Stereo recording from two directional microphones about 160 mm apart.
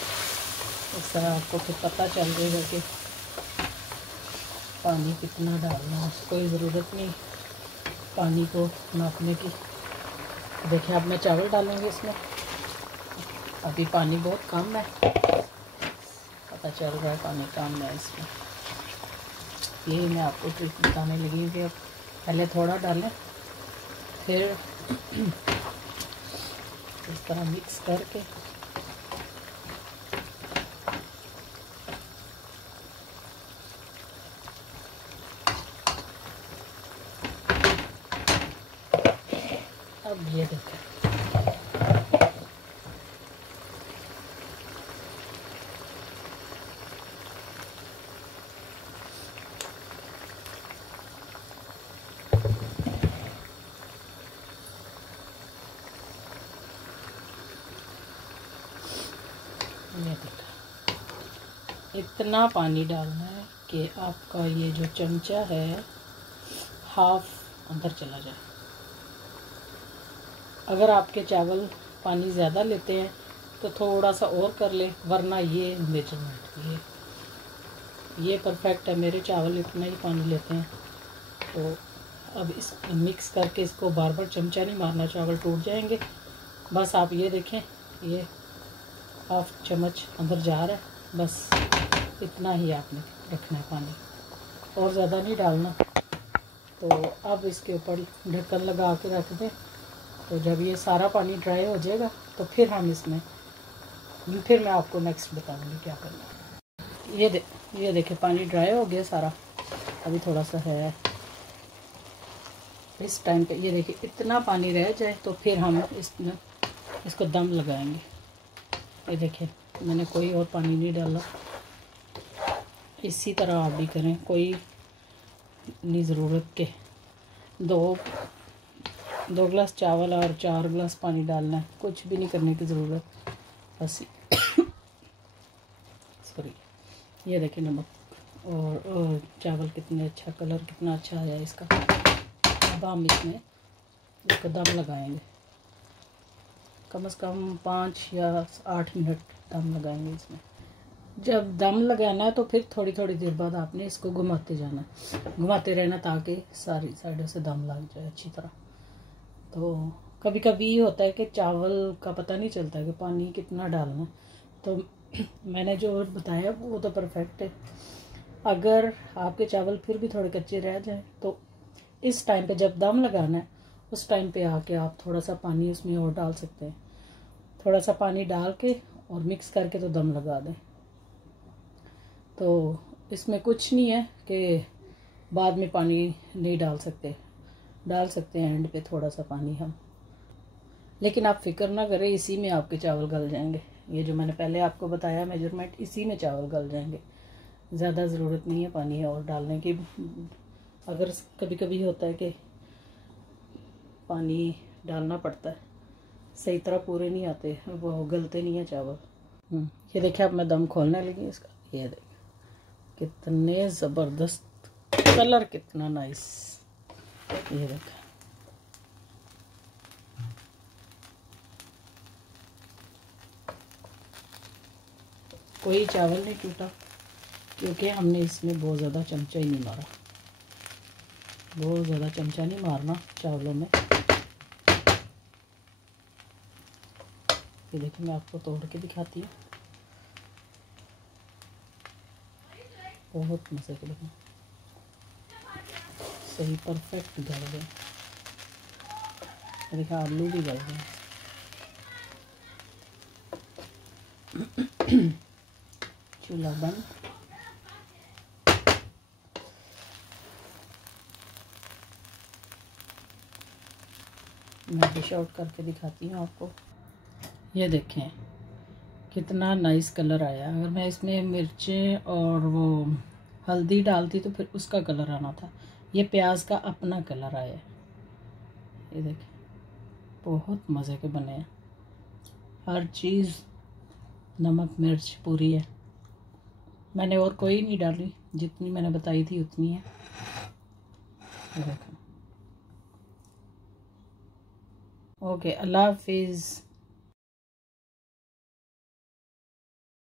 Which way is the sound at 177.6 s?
25° right (ahead or behind).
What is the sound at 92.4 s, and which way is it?
Speech, 30° right (ahead or behind).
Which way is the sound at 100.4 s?
20° right (ahead or behind).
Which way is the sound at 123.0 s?
40° right (ahead or behind).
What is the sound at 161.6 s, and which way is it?
A woman's voice, 30° right (ahead or behind).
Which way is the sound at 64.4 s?
30° right (ahead or behind).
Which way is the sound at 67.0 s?
35° right (ahead or behind).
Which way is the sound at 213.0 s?
25° right (ahead or behind).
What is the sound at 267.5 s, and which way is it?
Speech, 25° right (ahead or behind).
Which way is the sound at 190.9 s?
25° right (ahead or behind).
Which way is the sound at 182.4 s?
25° right (ahead or behind).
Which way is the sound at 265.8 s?
20° right (ahead or behind).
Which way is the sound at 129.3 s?
40° right (ahead or behind).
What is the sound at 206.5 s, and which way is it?
Speech, 15° right (ahead or behind).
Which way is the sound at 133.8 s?
30° right (ahead or behind).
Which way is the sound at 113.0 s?
20° right (ahead or behind).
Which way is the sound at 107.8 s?
15° right (ahead or behind).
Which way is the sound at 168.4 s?
20° right (ahead or behind).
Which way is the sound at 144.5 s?
30° right (ahead or behind).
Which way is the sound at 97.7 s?
25° right (ahead or behind).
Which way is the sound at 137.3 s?
40° right (ahead or behind).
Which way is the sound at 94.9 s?
25° right (ahead or behind).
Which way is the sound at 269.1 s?
30° right (ahead or behind).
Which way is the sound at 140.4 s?
35° right (ahead or behind).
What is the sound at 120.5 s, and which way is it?
Speech, 30° right (ahead or behind).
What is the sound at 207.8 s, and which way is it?
Speech, 15° right (ahead or behind).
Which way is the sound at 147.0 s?
25° right (ahead or behind).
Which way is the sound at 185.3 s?
25° right (ahead or behind).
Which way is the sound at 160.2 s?
30° right (ahead or behind).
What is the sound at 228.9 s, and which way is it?
Speech, 25° right (ahead or behind).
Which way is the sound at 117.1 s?
35° right (ahead or behind).